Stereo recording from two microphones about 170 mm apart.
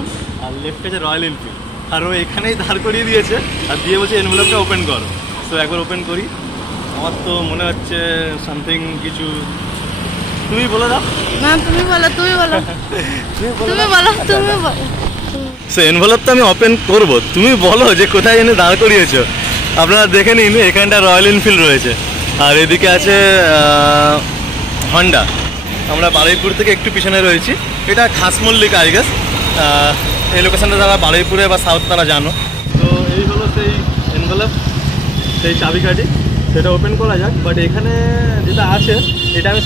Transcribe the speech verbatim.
আর left আছে royal Enfield, আর ও এখানেই দাঁড় করিয়ে দিয়েছে আর দিয়ে বলছে এনভেলপটা ওপেন করো। তো একবার ওপেন করি। আমার তো মনে হচ্ছে সামথিং কিছু, তুমি বলে দাও না, তুমি বলো তুমি বলো তুমি বলো তুমি বলো। সো এনভেলপ তো আমি ওপেন করবো, তুমি বলো যে কোথায় এনে দাঁড় করিয়েছো। আপনারা দেখে নিন, এখানটা রয়্যাল এনফিল্ড রয়েছে আর এদিকে আছে হন্ডা। আমরা বারুইপুর থেকে একটু পিছনে রয়েছি, এটা খাসমল্লিকা আই গেস। এই লোকেশনটা যারা বারুইপুরে বা সাউথ তারা জানো। তো এই হলো সেই এনভেলপ, সেই চাবিকাঠি, সেটা ওপেন করা যাক। বাট এখানে যেটা আছে এটা আমি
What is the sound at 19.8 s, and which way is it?
A man's voice, 10° left (ahead or behind).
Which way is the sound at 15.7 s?
5° left (ahead or behind).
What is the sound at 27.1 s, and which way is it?
Speech, 5° left (ahead or behind).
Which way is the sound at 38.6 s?
5° left (ahead or behind).